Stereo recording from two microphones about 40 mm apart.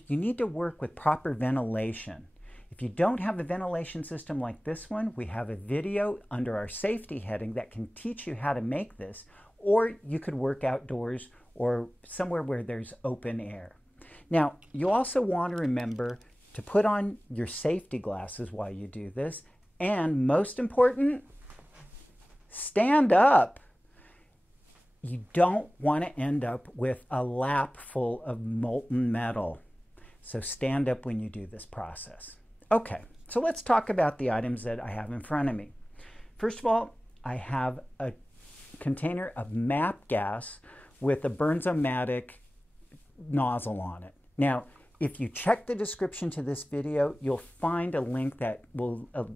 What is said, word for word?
You need to work with proper ventilation. If you don't have a ventilation system like this one, we have a video under our safety heading that can teach you how to make this, or you could work outdoors or somewhere where there's open air. Now, you also want to remember to put on your safety glasses while you do this, and most important, stand up. You don't want to end up with a lap full of molten metal. So stand up when you do this process. Okay, so let's talk about the items that I have in front of me. First of all, I have a container of M A P gas with a Bernzomatic nozzle on it. Now, if you check the description to this video, you'll find a link that will uh,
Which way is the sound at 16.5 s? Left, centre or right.
Left.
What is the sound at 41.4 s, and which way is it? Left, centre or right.
Speech, left.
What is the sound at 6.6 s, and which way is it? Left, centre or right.
Speech, left.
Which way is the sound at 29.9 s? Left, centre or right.
Left.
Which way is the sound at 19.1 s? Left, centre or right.
Left.